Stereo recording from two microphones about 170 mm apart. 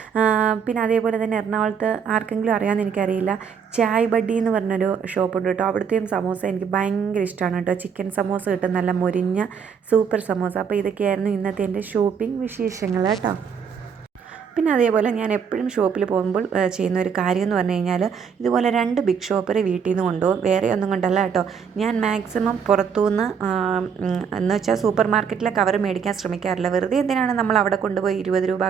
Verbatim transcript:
പിന്നെ അതേപോലെ തന്നെ എറണാകുളത്ത് ആർക്കെങ്കിലും അറിയാമെന്ന് എനിക്കറിയില്ല, ചായ് ബഡ്ഡി എന്ന് പറഞ്ഞൊരു ഷോപ്പുണ്ട് കേട്ടോ. അവിടുത്തെയും സമോസ എനിക്ക് ഭയങ്കര ഇഷ്ടമാണ് കേട്ടോ. ചിക്കൻ സമോസ കിട്ടും, നല്ല മൊരിഞ്ഞ സൂപ്പർ സമോസ. അപ്പോൾ ഇതൊക്കെയായിരുന്നു ഇന്നത്തെ എൻ്റെ ഷോപ്പിംഗ് വിശേഷങ്ങൾ കേട്ടോ. പിന്നെ അതേപോലെ ഞാൻ എപ്പോഴും ഷോപ്പിൽ പോകുമ്പോൾ ചെയ്യുന്ന ഒരു കാര്യം എന്ന് പറഞ്ഞു കഴിഞ്ഞാൽ ഇതുപോലെ രണ്ട് ബിഗ് ഷോപ്പറെ വീട്ടിൽ നിന്ന് കൊണ്ടുപോകും. വേറെ ഒന്നും കൊണ്ടല്ല കേട്ടോ, ഞാൻ മാക്സിമം പുറത്തുനിന്ന് എന്ന് വെച്ചാൽ സൂപ്പർ മാർക്കറ്റിലെ കവർ മേടിക്കാൻ ശ്രമിക്കാറില്ല. വെറുതെ എന്തിനാണ് നമ്മൾ അവിടെ കൊണ്ടുപോയി ഇരുപത് രൂപ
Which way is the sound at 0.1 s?
10° right (ahead or behind).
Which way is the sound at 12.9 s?
25° right (ahead or behind).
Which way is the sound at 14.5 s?
5° right (ahead or behind).